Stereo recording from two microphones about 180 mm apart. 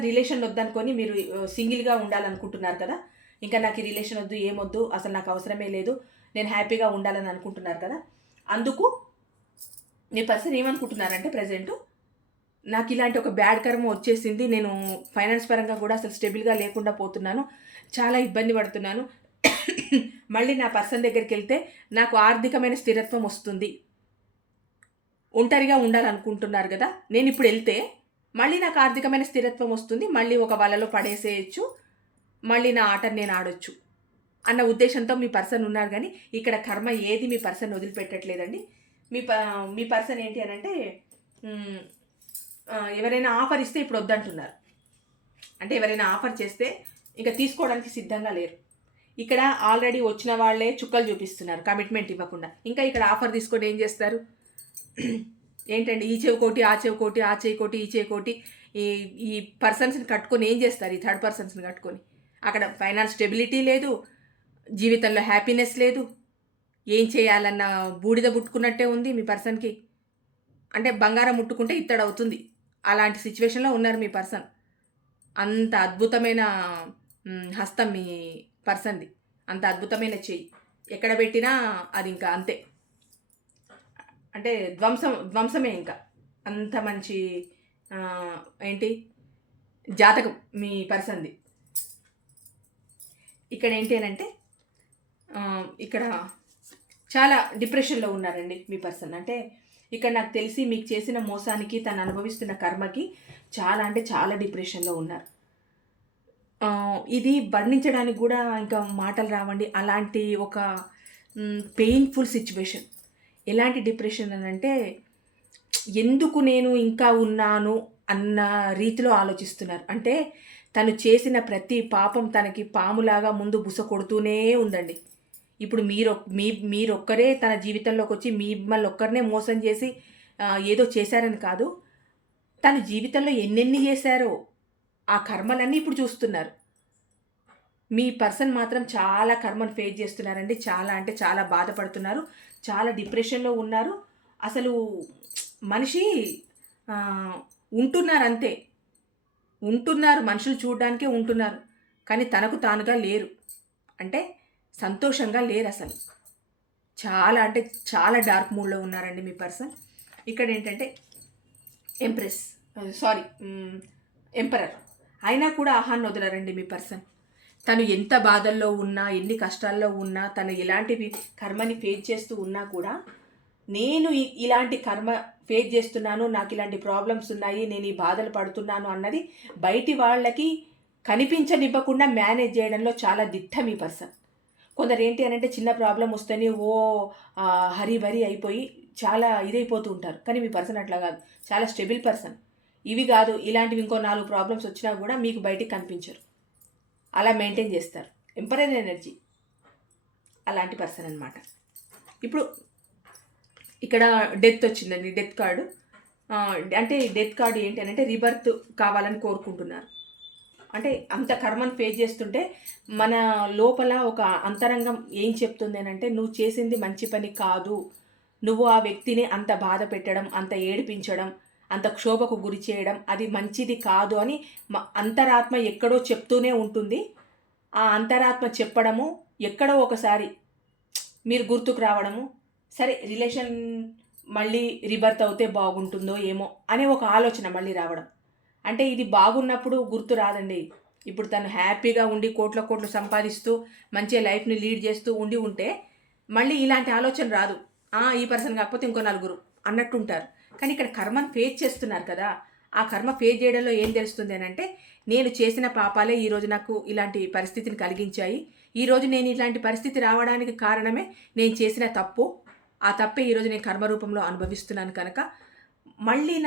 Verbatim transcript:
Relation వద్దనుకొని మీరు సింగిల్గా ఉండాలనుకుంటున్నారు కదా, ఇంకా నాకు ఈ రిలేషన్ వద్దు, ఏమొద్దు, అసలు నాకు అవసరమే లేదు, నేను హ్యాపీగా ఉండాలని అనుకుంటున్నారు కదా. అందుకు మీ పర్సన్ ఏమనుకుంటున్నారంటే ప్రజెంట్ నాకు ఇలాంటి ఒక బ్యాడ్ కర్మ వచ్చేసింది, నేను ఫైనాన్స్ పరంగా కూడా అసలు స్టేబుల్గా లేకుండా పోతున్నాను, చాలా ఇబ్బంది పడుతున్నాను, మళ్ళీ నా పర్సన్ దగ్గరికి వెళ్తే నాకు ఆర్థికమైన స్థిరత్వం వస్తుంది, ఒంటరిగా ఉండాలనుకుంటున్నారు కదా, నేను ఇప్పుడు వెళ్తే మళ్ళీ నాకు ఆర్థికమైన స్థిరత్వం వస్తుంది, మళ్ళీ ఒక వలలో పడేసేయచ్చు, మళ్ళీ నా ఆటను నేను ఆడొచ్చు అన్న ఉద్దేశంతో మీ పర్సన్ ఉన్నారు. కానీ ఇక్కడ కర్మ ఏది మీ పర్సన్ వదిలిపెట్టట్లేదండి. మీ ప మీ పర్సన్ ఏంటి అని అంటే ఎవరైనా ఆఫర్ ఇస్తే ఇప్పుడు వద్దంటున్నారు. అంటే ఎవరైనా ఆఫర్ చేస్తే ఇంకా తీసుకోవడానికి సిద్ధంగా లేరు. ఇక్కడ ఆల్రెడీ వచ్చిన వాళ్ళే చుక్కలు చూపిస్తున్నారు కమిట్మెంట్ ఇవ్వకుండా. ఇంకా ఇక్కడ ఆఫర్ తీసుకొని ఏం చేస్తారు ఏంటండి, ఈ చెవి కోటి ఆ చెవి కోటి ఆ చేయి కోటి ఈ చేయి కోటి ఈ ఈ పర్సన్స్ని కట్టుకొని ఏం చేస్తారు, ఈ థర్డ్ పర్సన్స్ని కట్టుకొని. అక్కడ ఫైనాన్స్ స్టెబిలిటీ లేదు, జీవితంలో హ్యాపీనెస్ లేదు, ఏం చేయాలన్న బూడిద పుట్టుకున్నట్టే ఉంది మీ పర్సన్కి. అంటే బంగారం ముట్టుకుంటే ఇత్తడి అవుతుంది అలాంటి సిచ్యువేషన్లో ఉన్నారు మీ పర్సన్. అంత అద్భుతమైన హస్తం మీ పర్సన్ది, అంత అద్భుతమైన చెయ్యి, ఎక్కడ పెట్టినా అది ఇంకా అంతే, అంటే ధ్వంసం ధ్వంసమే. ఇంకా అంత మంచి ఏంటి జాతకం మీ పర్సన్ది. ఇక్కడ ఏంటి అని అంటే ఇక్కడ చాలా డిప్రెషన్లో ఉన్నారండి మీ పర్సన్. అంటే ఇక్కడ నాకు తెలిసి మీకు చేసిన మోసానికి, తను అనుభవిస్తున్న కర్మకి చాలా అంటే చాలా డిప్రెషన్లో ఉన్నారు. ఇది వర్ణించడానికి కూడా ఇంకా మాటలు రావండి. అలాంటి ఒక పెయిన్ఫుల్ సిచ్యువేషన్. ఎలాంటి డిప్రెషన్ అని అంటే ఎందుకు నేను ఇంకా ఉన్నాను అన్న రీతిలో ఆలోచిస్తున్నారు. అంటే తను చేసిన ప్రతి పాపం తనకి పాములాగా ముందు బుస కొడుతూనే ఉందండి. ఇప్పుడు మీరు మీ మీరొక్కరే తన జీవితంలోకి వచ్చి మిమ్మల్ని ఒక్కరినే మోసం చేసి ఏదో చేశారని కాదు, తన జీవితంలో ఎన్నెన్ని చేశారో ఆ కర్మలన్నీ ఇప్పుడు చూస్తున్నారు. మీ పర్సన్ మాత్రం చాలా కర్మను ఫేస్ చేస్తున్నారండి. చాలా అంటే చాలా బాధపడుతున్నారు, చాలా డిప్రెషన్లో ఉన్నారు. అసలు మనిషి ఉంటున్నారు అంతే, ఉంటున్నారు, మనుషులు చూడడానికే ఉంటున్నారు, కానీ తనకు తానుగా లేరు, అంటే సంతోషంగా లేరు. అసలు చాలా అంటే చాలా డార్క్ మూడ్లో ఉన్నారండి మీ పర్సన్. ఇక్కడ ఏంటంటే ఎంప్రెస్ సారీ ఎంపరర్ అయినా కూడా ఆహాన్ని వదలరండి మీ పర్సన్. తను ఎంత బాధల్లో ఉన్నా, ఎన్ని కష్టాల్లో ఉన్నా, తను ఎలాంటివి కర్మని ఫేస్ చేస్తూ ఉన్నా కూడా నేను ఇలాంటి కర్మ ఫేస్ చేస్తున్నాను, నాకు ఇలాంటి ప్రాబ్లమ్స్ ఉన్నాయి, నేను ఈ బాధలు పడుతున్నాను అన్నది బయటి వాళ్ళకి కనిపించనివ్వకుండా మేనేజ్ చేయడంలో చాలా దిట్ట మీ పర్సన్. కొందరు ఏంటి అని అంటే చిన్న ప్రాబ్లం వస్తేనే ఓ హరి బరి అయిపోయి చాలా ఇదైపోతూ ఉంటారు. కానీ మీ పర్సన్ అట్లా కాదు, చాలా స్టెబుల్ పర్సన్. ఇవి కాదు, ఇలాంటివి ఇంకో నాలుగు ప్రాబ్లమ్స్ వచ్చినా కూడా మీకు బయటికి కనిపించరు, అలా మెయింటైన్ చేస్తారు. ఎంపరర్ ఎనర్జీ అలాంటి పర్సన్ అనమాట. ఇప్పుడు ఇక్కడ డెత్ వచ్చిందండి, డెత్ కార్డు. అంటే డెత్ కార్డు ఏంటి అని అంటే రీబర్త్ కావాలని కోరుకుంటున్నారు. అంటే అంత కర్మను ఫేస్ చేస్తుంటే మన లోపల ఒక అంతరంగం ఏం చెప్తుంది అని అంటే నువ్వు చేసింది మంచి పని కాదు, నువ్వు ఆ వ్యక్తిని అంత బాధ పెట్టడం, అంత ఏడిపించడం, అంత క్షోభకు గురి చేయడం అది మంచిది కాదు అని అంతరాత్మ ఎక్కడో చెప్తూనే ఉంటుంది. ఆ అంతరాత్మ చెప్పడము ఎక్కడో ఒకసారి మీరు గుర్తుకు రావడము, సరే రిలేషన్ మళ్ళీ రిబర్త్ అవుతే బాగుంటుందో ఏమో అనే ఒక ఆలోచన మళ్ళీ రావడం. అంటే ఇది బాగున్నప్పుడు గుర్తు రాదండి. ఇప్పుడు తను హ్యాపీగా ఉండి కోట్ల కోట్లు సంపాదిస్తూ మంచిగా లైఫ్ని లీడ్ చేస్తూ ఉండి ఉంటే మళ్ళీ ఇలాంటి ఆలోచన రాదు. ఈ పర్సన్ కాకపోతే ఇంకో నలుగురు అన్నట్టుంటారు. కానీ ఇక్కడ కర్మను ఫేస్ చేస్తున్నారు కదా, ఆ కర్మ ఫేస్ చేయడంలో ఏం తెలుస్తుంది అని అంటే నేను చేసిన పాపాలే ఈరోజు నాకు ఇలాంటి పరిస్థితిని కలిగించాయి, ఈరోజు నేను ఇలాంటి పరిస్థితి రావడానికి కారణమే నేను చేసిన తప్పు, ఆ తప్పే ఈరోజు నేను కర్మ రూపంలో అనుభవిస్తున్నాను కనుక మళ్ళీ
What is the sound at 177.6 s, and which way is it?
A woman's voice, 35° right (ahead or behind).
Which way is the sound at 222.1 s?
40° right (ahead or behind).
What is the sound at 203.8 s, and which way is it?
Speech, 55° right (ahead or behind).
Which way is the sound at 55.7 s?
55° right (ahead or behind).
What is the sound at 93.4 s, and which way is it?
A woman's voice, 60° right (ahead or behind).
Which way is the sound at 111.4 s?
50° right (ahead or behind).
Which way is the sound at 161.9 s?
60° right (ahead or behind).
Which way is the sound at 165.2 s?
50° right (ahead or behind).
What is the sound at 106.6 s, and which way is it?
Speech, 55° right (ahead or behind).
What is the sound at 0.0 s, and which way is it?
Speech, 50° right (ahead or behind).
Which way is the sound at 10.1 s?
45° right (ahead or behind).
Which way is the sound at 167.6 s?
75° right (ahead or behind).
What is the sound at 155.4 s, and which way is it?
A woman's voice, 60° right (ahead or behind).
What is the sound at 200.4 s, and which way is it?
Speech, 45° right (ahead or behind).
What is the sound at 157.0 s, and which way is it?
A woman's voice, 60° right (ahead or behind).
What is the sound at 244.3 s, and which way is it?
A woman's voice, 55° right (ahead or behind).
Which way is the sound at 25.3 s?
55° right (ahead or behind).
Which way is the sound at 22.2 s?
55° right (ahead or behind).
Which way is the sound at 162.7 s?
45° right (ahead or behind).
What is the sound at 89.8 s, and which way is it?
A woman's voice, 60° right (ahead or behind).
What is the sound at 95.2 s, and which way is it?
A woman's voice, 60° right (ahead or behind).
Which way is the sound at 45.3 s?
55° right (ahead or behind).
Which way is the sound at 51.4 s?
50° right (ahead or behind).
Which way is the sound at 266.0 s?
55° right (ahead or behind).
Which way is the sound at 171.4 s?
40° right (ahead or behind).